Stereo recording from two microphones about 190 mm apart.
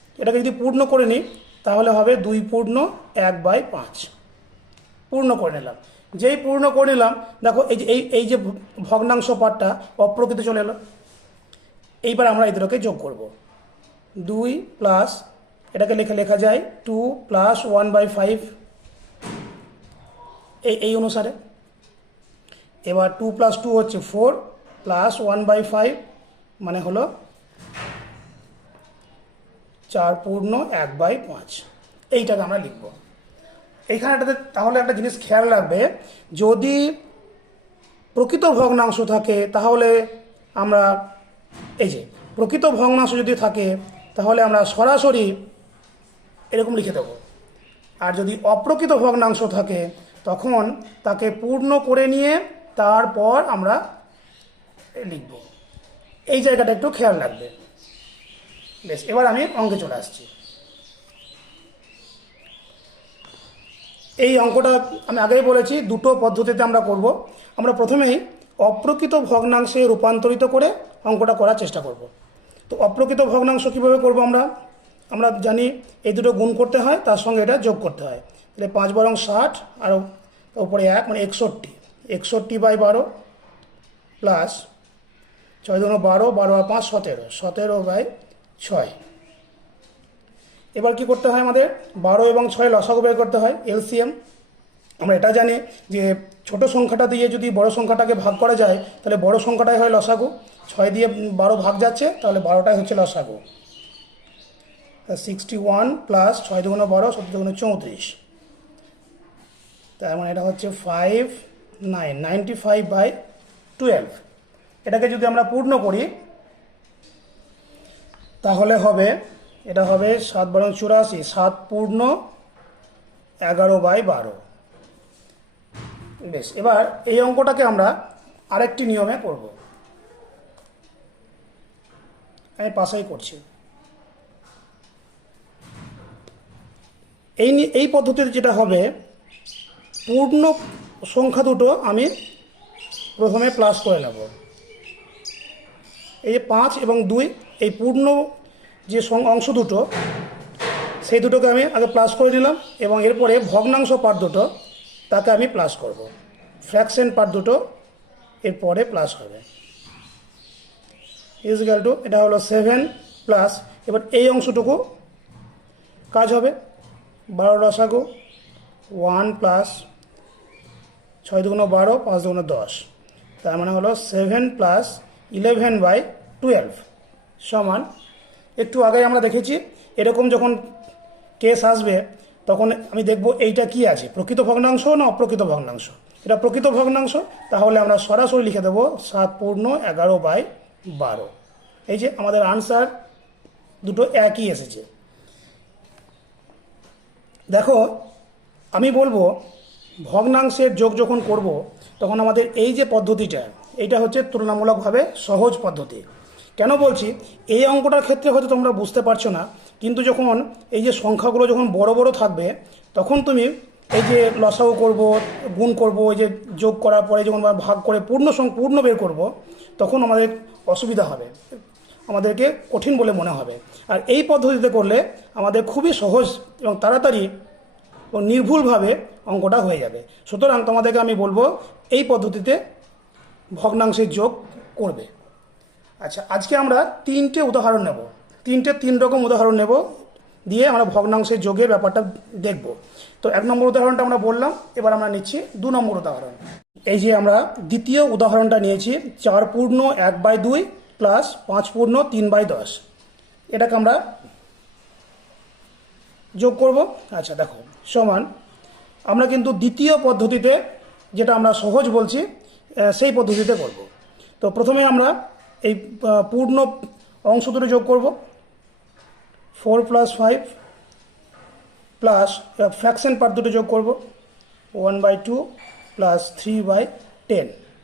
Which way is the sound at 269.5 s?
35° right (ahead or behind).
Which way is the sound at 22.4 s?
30° right (ahead or behind).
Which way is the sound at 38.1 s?
30° right (ahead or behind).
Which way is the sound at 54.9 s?
20° right (ahead or behind).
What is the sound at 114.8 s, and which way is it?
A man's voice, 15° right (ahead or behind).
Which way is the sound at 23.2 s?
30° right (ahead or behind).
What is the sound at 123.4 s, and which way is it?
A man's voice, 35° right (ahead or behind).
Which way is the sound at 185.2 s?
40° right (ahead or behind).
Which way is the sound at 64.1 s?
40° right (ahead or behind).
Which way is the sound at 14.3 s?
30° right (ahead or behind).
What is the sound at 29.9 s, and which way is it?
A man's voice, 30° right (ahead or behind).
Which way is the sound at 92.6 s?
35° right (ahead or behind).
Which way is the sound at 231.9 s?
30° right (ahead or behind).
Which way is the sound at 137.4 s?
35° right (ahead or behind).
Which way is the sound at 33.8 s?
20° right (ahead or behind).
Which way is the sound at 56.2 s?
25° right (ahead or behind).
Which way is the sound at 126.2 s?
25° right (ahead or behind).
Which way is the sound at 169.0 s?
40° right (ahead or behind).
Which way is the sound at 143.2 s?
40° right (ahead or behind).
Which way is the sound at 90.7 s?
35° right (ahead or behind).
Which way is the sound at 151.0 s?
40° right (ahead or behind).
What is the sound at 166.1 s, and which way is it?
Speech, 40° right (ahead or behind).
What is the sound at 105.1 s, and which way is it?
Speech, 40° right (ahead or behind).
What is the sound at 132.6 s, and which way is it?
A man's voice, 35° right (ahead or behind).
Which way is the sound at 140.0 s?
35° right (ahead or behind).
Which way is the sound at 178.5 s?
20° right (ahead or behind).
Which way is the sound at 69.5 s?
35° right (ahead or behind).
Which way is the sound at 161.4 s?
40° right (ahead or behind).